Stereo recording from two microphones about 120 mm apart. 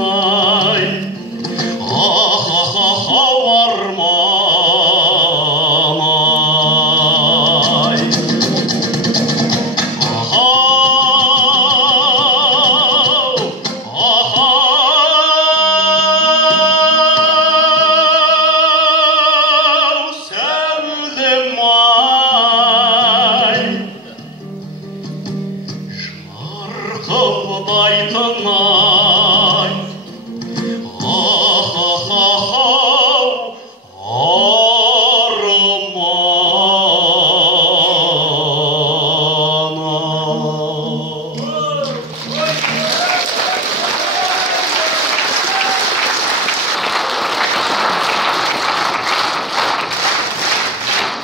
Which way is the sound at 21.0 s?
40° left (ahead or behind).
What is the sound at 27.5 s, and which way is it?
Music, 40° left (ahead or behind).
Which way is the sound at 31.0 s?
40° left (ahead or behind).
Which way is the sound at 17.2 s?
40° left (ahead or behind).